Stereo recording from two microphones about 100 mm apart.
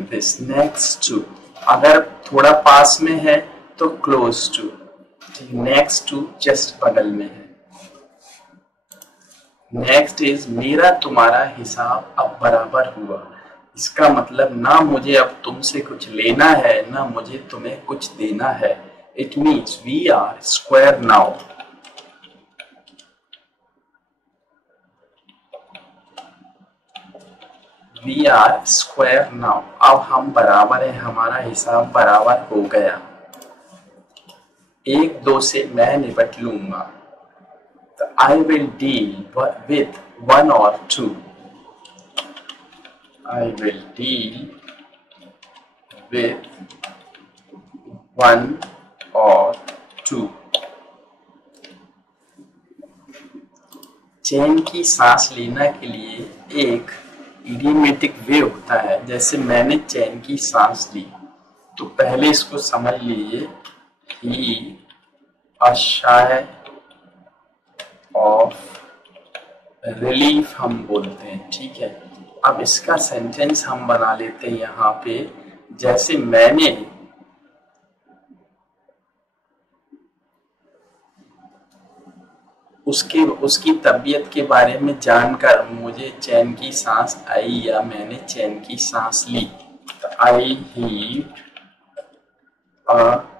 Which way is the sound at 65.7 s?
15° left (ahead or behind).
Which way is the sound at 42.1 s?
5° left (ahead or behind).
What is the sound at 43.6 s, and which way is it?
Speech, 10° left (ahead or behind).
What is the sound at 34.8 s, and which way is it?
Speech, 10° left (ahead or behind).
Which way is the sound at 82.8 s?
5° left (ahead or behind).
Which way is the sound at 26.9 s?
5° left (ahead or behind).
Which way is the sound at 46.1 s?
15° left (ahead or behind).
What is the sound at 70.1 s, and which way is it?
Speech, 15° left (ahead or behind).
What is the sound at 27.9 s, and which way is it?
Speech, 10° left (ahead or behind).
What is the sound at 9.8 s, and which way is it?
A man's voice, 10° left (ahead or behind).